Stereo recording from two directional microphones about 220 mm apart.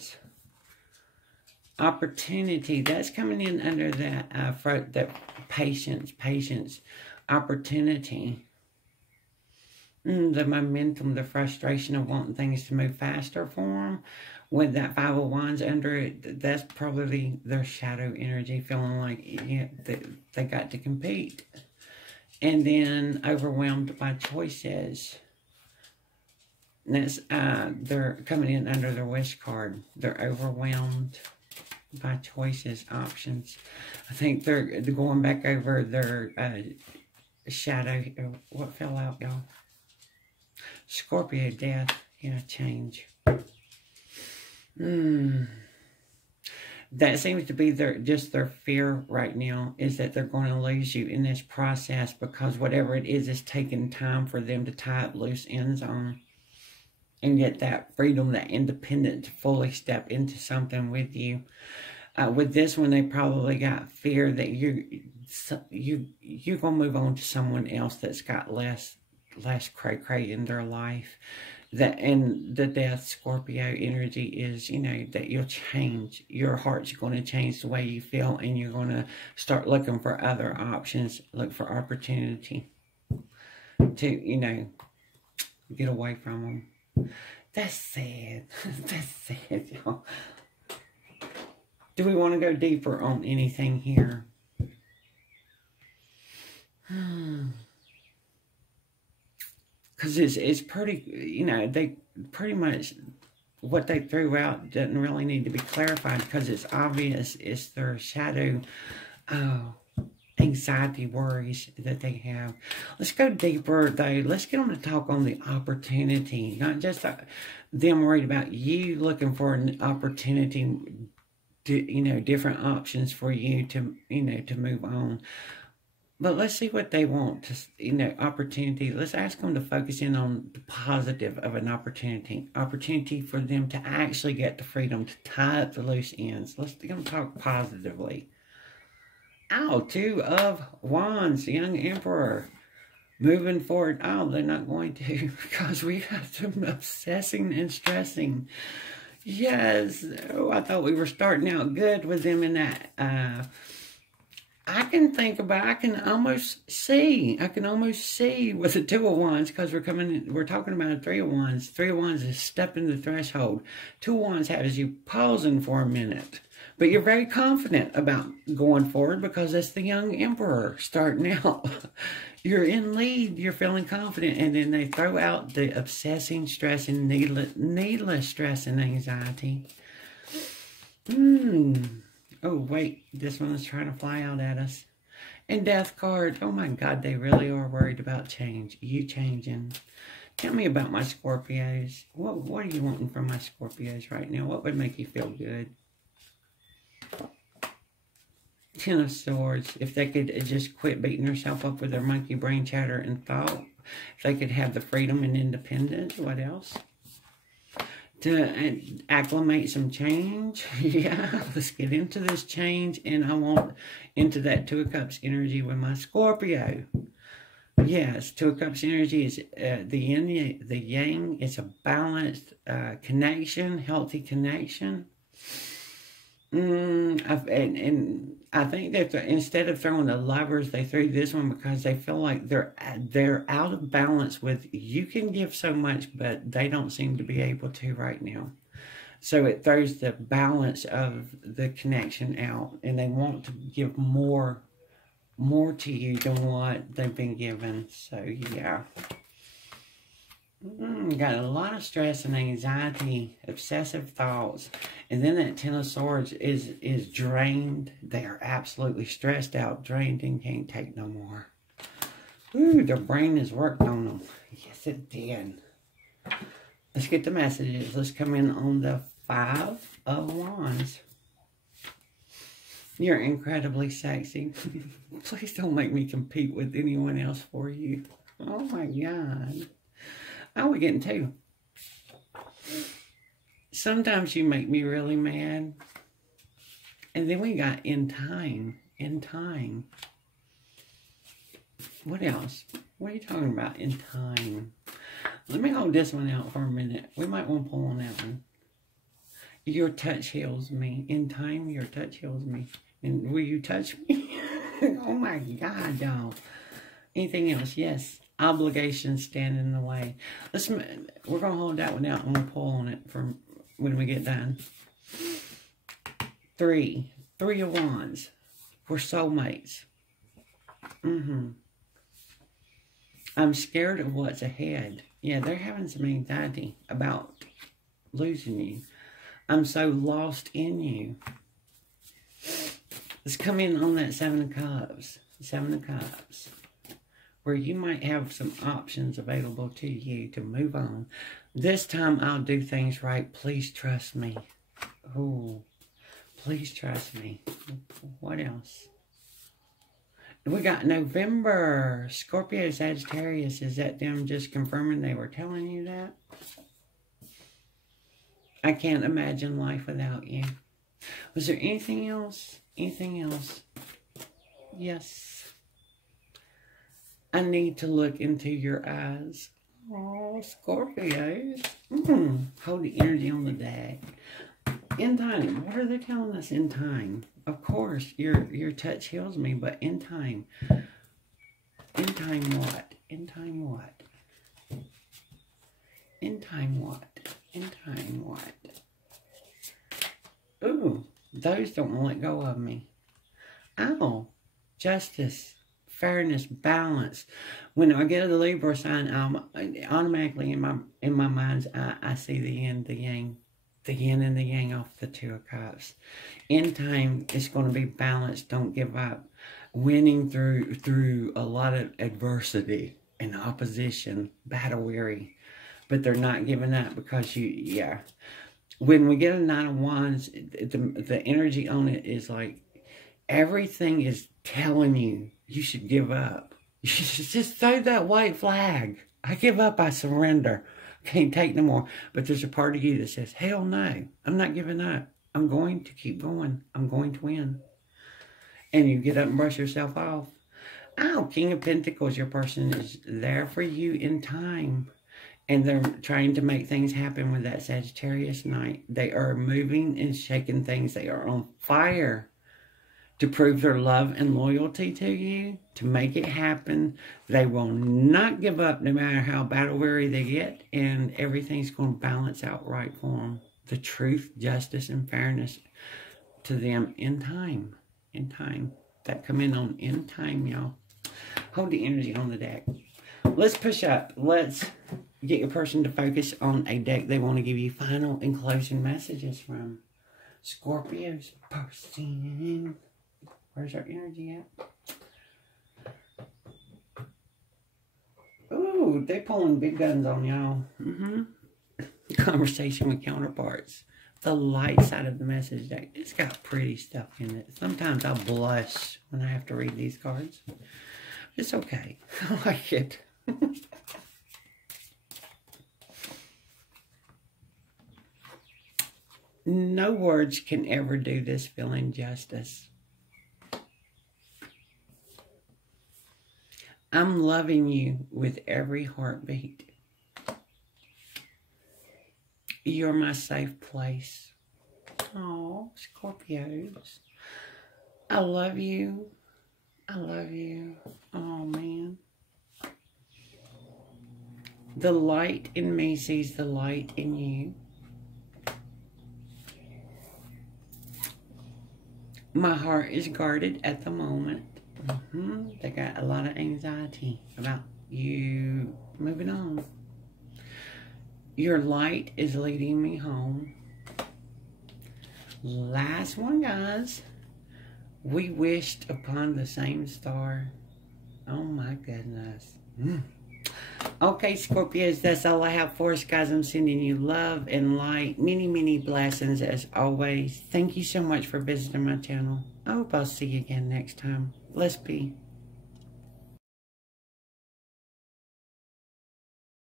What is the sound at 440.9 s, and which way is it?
Speech, 45° right (ahead or behind).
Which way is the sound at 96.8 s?
45° right (ahead or behind).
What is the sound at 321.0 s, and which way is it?
Speech, 45° right (ahead or behind).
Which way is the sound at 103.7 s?
45° right (ahead or behind).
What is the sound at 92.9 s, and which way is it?
Speech, 45° right (ahead or behind).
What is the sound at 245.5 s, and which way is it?
Speech, 45° right (ahead or behind).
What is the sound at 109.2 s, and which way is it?
Throat clearing, 45° right (ahead or behind).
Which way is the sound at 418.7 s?
45° right (ahead or behind).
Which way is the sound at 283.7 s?
40° right (ahead or behind).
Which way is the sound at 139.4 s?
45° right (ahead or behind).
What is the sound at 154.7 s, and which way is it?
Speech, 45° right (ahead or behind).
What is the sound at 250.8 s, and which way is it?
Speech, 45° right (ahead or behind).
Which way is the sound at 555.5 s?
45° right (ahead or behind).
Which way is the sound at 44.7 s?
40° right (ahead or behind).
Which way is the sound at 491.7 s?
40° right (ahead or behind).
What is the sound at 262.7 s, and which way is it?
Speech, 45° right (ahead or behind).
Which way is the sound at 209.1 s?
45° right (ahead or behind).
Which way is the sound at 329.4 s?
45° right (ahead or behind).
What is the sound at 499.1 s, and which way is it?
Speech, 45° right (ahead or behind).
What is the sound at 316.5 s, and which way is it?
Speech, 45° right (ahead or behind).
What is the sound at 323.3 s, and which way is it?
Speech, 45° right (ahead or behind).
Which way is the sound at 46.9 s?
45° right (ahead or behind).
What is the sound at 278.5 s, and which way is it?
Speech, 45° right (ahead or behind).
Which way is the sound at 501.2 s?
45° right (ahead or behind).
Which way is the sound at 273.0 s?
45° right (ahead or behind).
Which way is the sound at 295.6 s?
50° right (ahead or behind).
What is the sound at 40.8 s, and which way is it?
Speech, 45° right (ahead or behind).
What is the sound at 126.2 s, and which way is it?
Speech, 45° right (ahead or behind).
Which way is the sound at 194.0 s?
45° right (ahead or behind).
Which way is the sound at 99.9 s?
45° right (ahead or behind).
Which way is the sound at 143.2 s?
45° right (ahead or behind).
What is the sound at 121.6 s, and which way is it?
Speech, 45° right (ahead or behind).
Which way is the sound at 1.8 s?
45° right (ahead or behind).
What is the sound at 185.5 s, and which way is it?
Speech, 45° right (ahead or behind).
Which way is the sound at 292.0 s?
45° right (ahead or behind).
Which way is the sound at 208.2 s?
45° right (ahead or behind).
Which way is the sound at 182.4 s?
50° right (ahead or behind).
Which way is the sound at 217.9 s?
45° right (ahead or behind).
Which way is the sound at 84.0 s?
45° right (ahead or behind).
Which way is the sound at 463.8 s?
40° right (ahead or behind).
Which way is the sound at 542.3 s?
45° right (ahead or behind).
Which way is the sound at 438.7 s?
45° right (ahead or behind).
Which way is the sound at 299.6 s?
45° right (ahead or behind).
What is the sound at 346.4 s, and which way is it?
Speech, 45° right (ahead or behind).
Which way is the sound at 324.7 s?
45° right (ahead or behind).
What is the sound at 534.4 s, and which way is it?
Speech, 45° right (ahead or behind).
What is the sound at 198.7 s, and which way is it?
Speech, 45° right (ahead or behind).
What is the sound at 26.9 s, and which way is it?
Speech, 45° right (ahead or behind).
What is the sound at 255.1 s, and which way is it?
Speech, 45° right (ahead or behind).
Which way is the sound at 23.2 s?
45° right (ahead or behind).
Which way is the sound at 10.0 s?
45° right (ahead or behind).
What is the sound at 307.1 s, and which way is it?
Speech, 45° right (ahead or behind).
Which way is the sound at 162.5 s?
45° right (ahead or behind).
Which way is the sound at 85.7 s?
45° right (ahead or behind).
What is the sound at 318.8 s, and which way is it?
Speech, 45° right (ahead or behind).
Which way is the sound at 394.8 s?
45° right (ahead or behind).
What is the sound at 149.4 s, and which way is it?
Speech, 45° right (ahead or behind).